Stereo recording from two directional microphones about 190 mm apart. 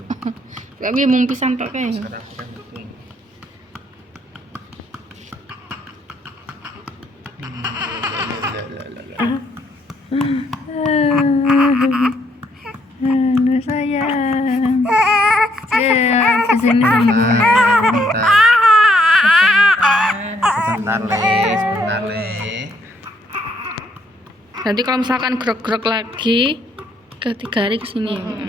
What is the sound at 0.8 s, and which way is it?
Speech, 45° right (ahead or behind).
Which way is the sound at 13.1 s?
35° left (ahead or behind).